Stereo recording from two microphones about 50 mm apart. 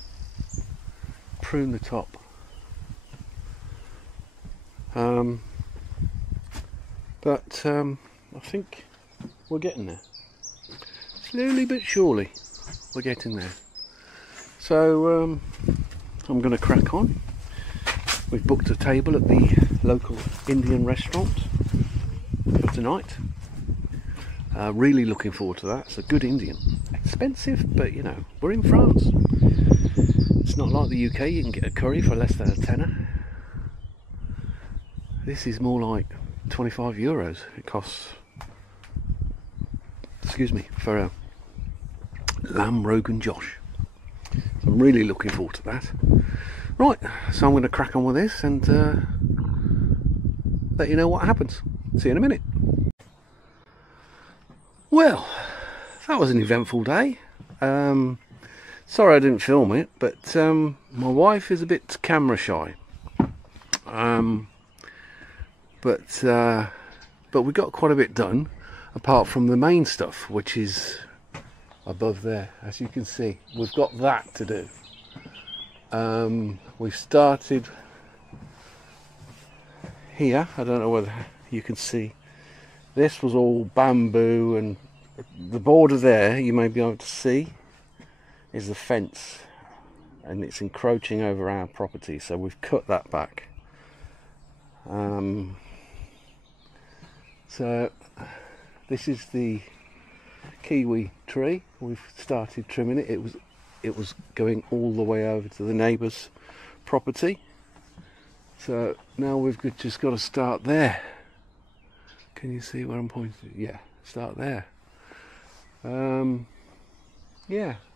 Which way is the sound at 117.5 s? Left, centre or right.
Centre.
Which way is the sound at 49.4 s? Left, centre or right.
Right.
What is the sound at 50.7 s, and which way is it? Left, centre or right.
Speech, right.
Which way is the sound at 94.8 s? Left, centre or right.
Centre.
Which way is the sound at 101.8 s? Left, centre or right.
Centre.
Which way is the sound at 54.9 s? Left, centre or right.
Right.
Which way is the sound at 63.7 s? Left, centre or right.
Right.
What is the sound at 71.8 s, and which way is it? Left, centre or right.
Speech, right.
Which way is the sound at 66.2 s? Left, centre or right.
Right.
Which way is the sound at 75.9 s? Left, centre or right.
Right.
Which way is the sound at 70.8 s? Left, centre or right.
Right.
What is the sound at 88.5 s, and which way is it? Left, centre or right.
Speech, centre.